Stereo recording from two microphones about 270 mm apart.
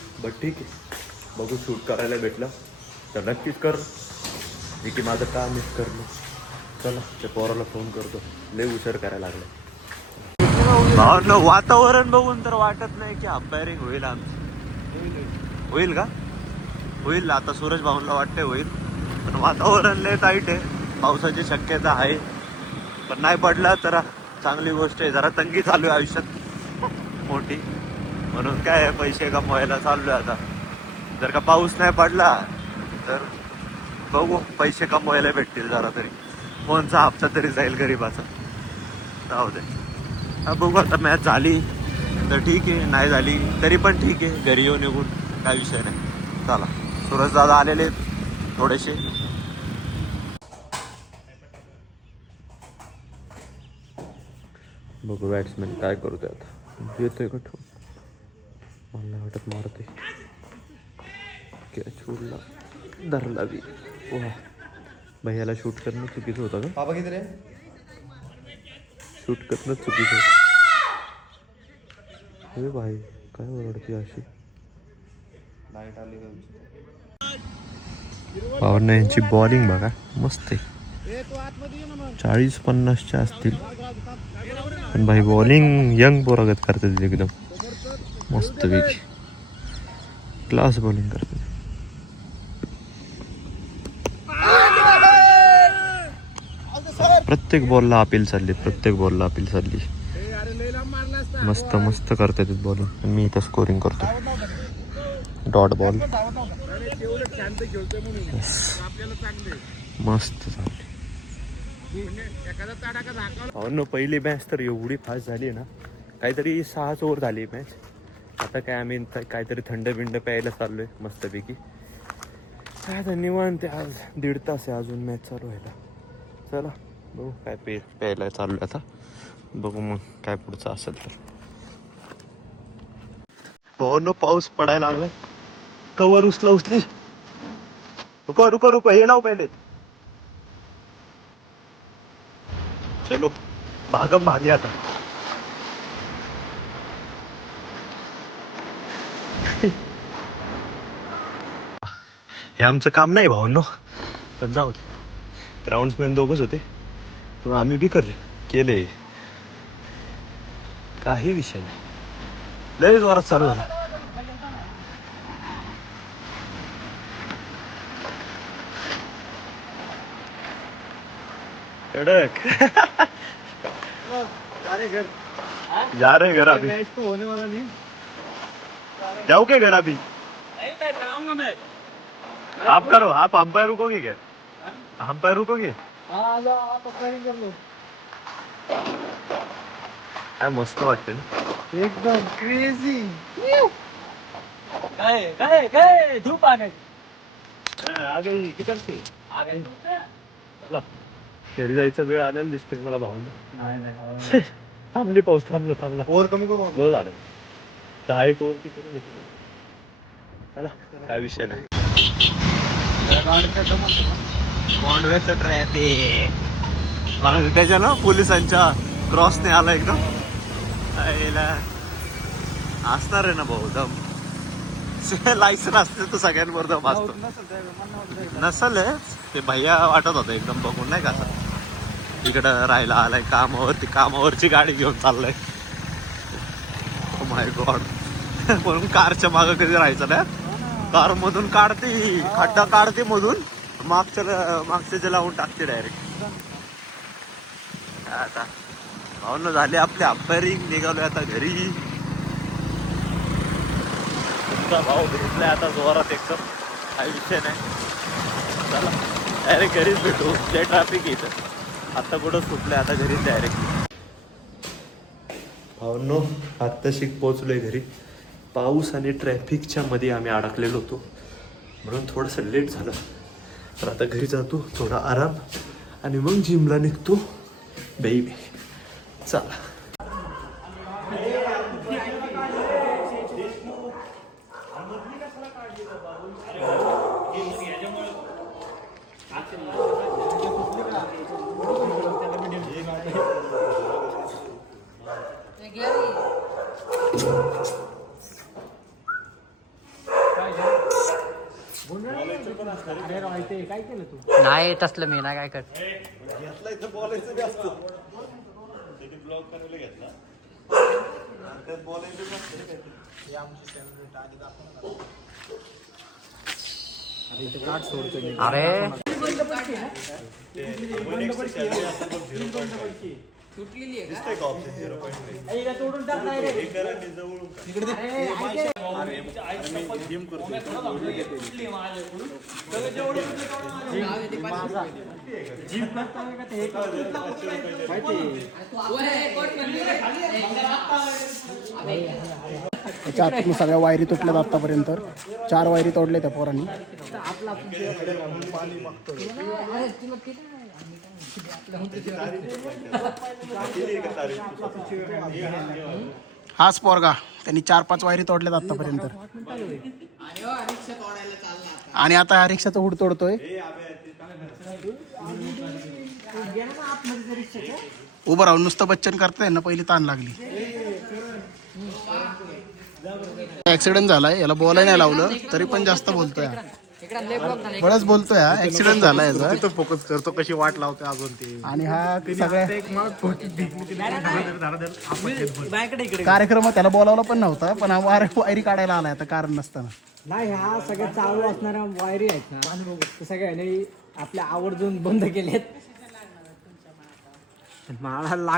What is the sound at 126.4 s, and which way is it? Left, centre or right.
Speech, centre.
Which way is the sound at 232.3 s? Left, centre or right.
Centre.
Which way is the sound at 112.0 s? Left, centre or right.
Centre.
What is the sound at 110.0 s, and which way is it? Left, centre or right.
Speech, centre.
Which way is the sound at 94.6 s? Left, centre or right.
Right.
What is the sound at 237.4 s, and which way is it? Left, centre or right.
A man's voice, centre.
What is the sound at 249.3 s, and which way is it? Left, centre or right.
A man's voice, centre.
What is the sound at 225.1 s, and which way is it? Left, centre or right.
Speech, centre.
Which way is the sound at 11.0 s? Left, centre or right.
Centre.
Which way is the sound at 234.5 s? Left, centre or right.
Centre.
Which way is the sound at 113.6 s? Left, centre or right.
Centre.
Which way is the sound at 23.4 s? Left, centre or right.
Centre.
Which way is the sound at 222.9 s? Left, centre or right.
Centre.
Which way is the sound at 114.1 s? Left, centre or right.
Centre.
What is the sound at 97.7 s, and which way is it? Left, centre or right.
Speech, centre.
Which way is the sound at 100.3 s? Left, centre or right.
Left.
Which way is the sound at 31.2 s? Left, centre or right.
Centre.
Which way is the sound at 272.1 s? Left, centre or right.
Centre.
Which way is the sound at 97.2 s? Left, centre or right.
Centre.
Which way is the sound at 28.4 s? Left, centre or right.
Centre.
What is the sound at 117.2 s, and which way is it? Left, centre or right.
Speech, centre.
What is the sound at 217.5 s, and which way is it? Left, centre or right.
Speech, centre.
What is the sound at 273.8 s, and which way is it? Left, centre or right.
Speech, centre.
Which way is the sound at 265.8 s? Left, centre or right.
Centre.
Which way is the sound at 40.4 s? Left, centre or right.
Centre.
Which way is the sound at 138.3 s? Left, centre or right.
Centre.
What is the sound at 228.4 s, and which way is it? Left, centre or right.
Speech, centre.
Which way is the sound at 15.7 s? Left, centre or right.
Centre.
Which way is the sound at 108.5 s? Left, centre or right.
Centre.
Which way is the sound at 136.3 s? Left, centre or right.
Centre.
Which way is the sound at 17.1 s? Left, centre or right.
Centre.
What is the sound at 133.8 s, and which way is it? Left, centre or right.
Speech, centre.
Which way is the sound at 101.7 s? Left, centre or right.
Centre.